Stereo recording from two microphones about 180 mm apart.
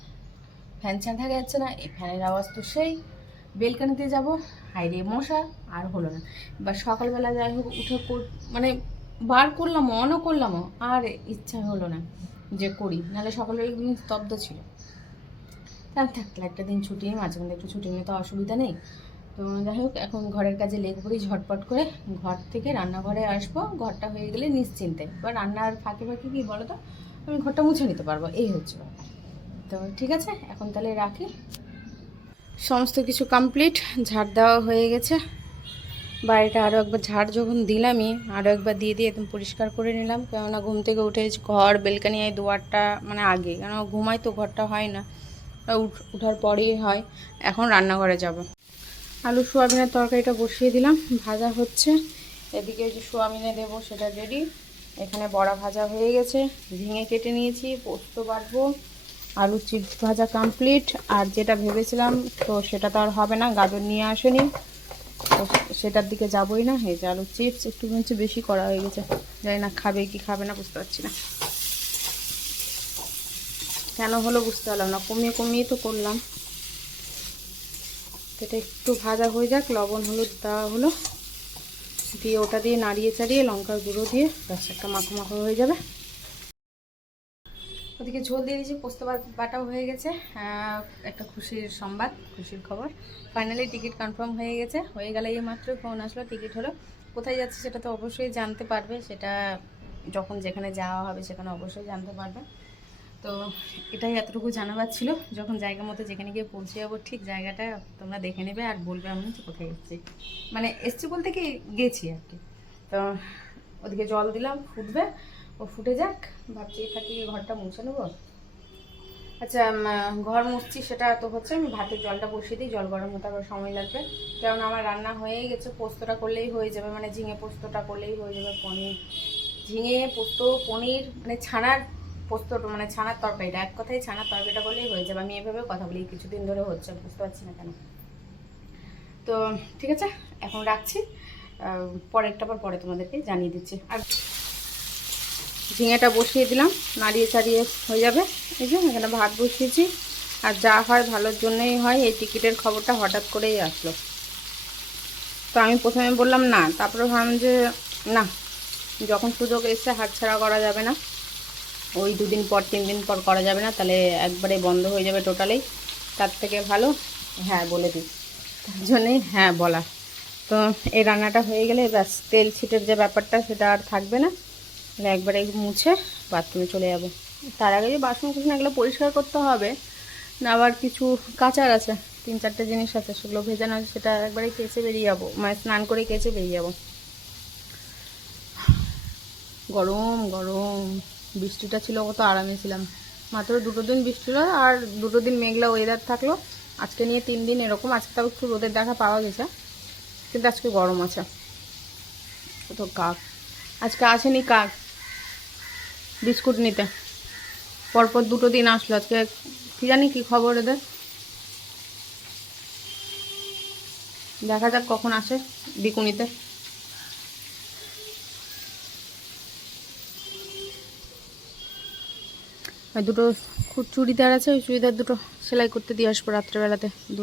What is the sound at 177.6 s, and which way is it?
Speech, 10° right (ahead or behind).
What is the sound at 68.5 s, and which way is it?
Speech, 10° right (ahead or behind).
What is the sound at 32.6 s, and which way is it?
Speech, 5° right (ahead or behind).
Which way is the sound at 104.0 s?
10° right (ahead or behind).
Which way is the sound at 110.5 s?
10° right (ahead or behind).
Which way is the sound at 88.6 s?
Centre (ahead or behind).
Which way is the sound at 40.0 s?
20° left (ahead or behind).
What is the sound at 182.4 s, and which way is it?
Speech, 10° right (ahead or behind).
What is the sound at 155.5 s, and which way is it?
Frying, centre (ahead or behind).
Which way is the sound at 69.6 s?
Centre (ahead or behind).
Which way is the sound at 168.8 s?
15° right (ahead or behind).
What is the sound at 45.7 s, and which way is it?
Speech, 15° left (ahead or behind).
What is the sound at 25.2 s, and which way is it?
Speech, 5° right (ahead or behind).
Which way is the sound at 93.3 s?
5° right (ahead or behind).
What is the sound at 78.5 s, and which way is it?
Sizzle, 5° right (ahead or behind).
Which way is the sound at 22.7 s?
Centre (ahead or behind).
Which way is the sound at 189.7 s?
20° right (ahead or behind).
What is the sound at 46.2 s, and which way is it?
A woman's voice, 30° left (ahead or behind).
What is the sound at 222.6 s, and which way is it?
Speech, 15° right (ahead or behind).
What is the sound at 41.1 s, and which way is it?
Speech, 5° left (ahead or behind).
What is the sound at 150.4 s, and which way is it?
Frying, 5° right (ahead or behind).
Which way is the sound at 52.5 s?
Centre (ahead or behind).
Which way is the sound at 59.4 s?
15° right (ahead or behind).